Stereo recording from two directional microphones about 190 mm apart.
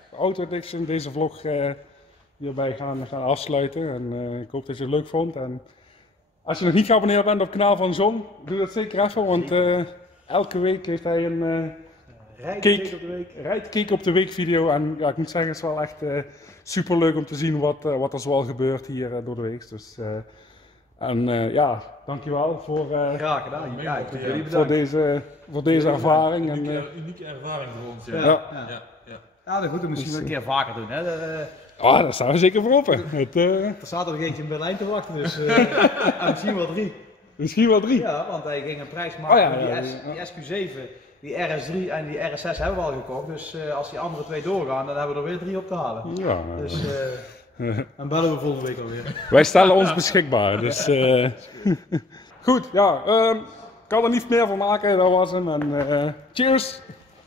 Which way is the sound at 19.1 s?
20° left (ahead or behind).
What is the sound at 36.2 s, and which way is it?
A man's voice, 10° left (ahead or behind).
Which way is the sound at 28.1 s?
45° left (ahead or behind).